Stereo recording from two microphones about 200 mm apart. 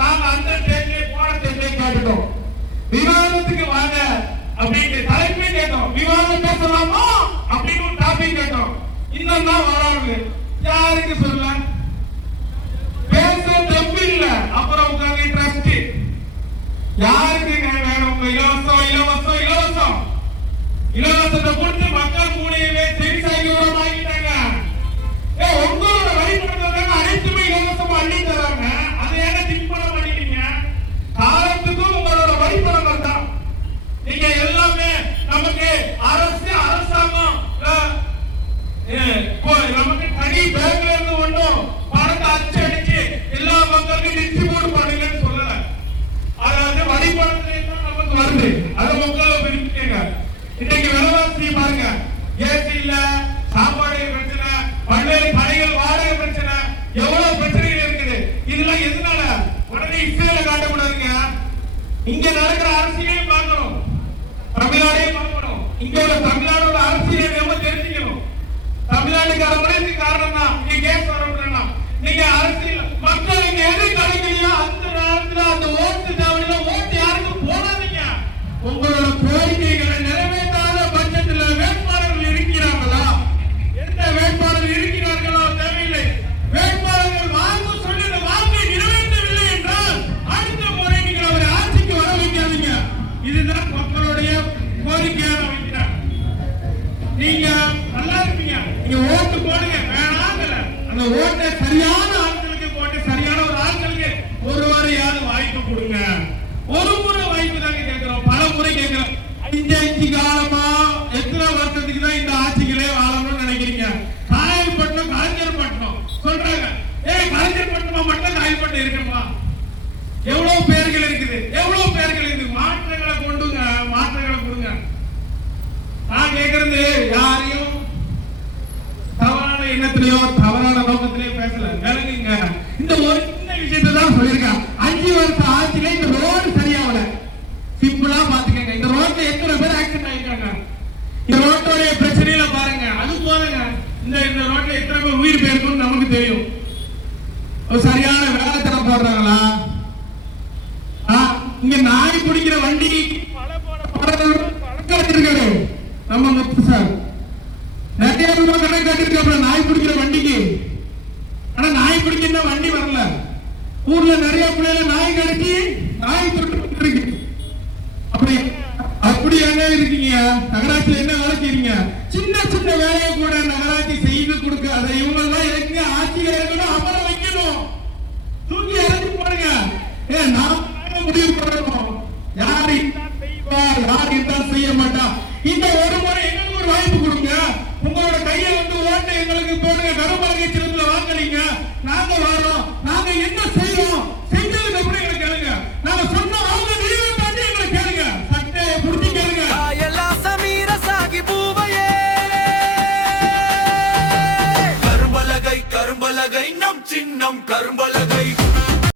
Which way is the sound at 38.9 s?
60° right (ahead or behind).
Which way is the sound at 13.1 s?
60° right (ahead or behind).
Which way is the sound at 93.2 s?
60° right (ahead or behind).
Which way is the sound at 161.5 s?
60° right (ahead or behind).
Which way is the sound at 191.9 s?
60° right (ahead or behind).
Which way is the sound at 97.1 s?
60° right (ahead or behind).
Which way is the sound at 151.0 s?
60° right (ahead or behind).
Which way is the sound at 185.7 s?
60° right (ahead or behind).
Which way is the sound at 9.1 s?
60° right (ahead or behind).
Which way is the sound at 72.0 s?
60° right (ahead or behind).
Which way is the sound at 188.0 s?
55° right (ahead or behind).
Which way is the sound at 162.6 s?
60° right (ahead or behind).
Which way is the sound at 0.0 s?
60° right (ahead or behind).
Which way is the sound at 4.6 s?
55° right (ahead or behind).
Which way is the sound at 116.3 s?
55° right (ahead or behind).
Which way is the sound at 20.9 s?
60° right (ahead or behind).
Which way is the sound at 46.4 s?
55° right (ahead or behind).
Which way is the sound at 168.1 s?
60° right (ahead or behind).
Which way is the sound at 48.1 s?
60° right (ahead or behind).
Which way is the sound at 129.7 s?
60° right (ahead or behind).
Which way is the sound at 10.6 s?
60° right (ahead or behind).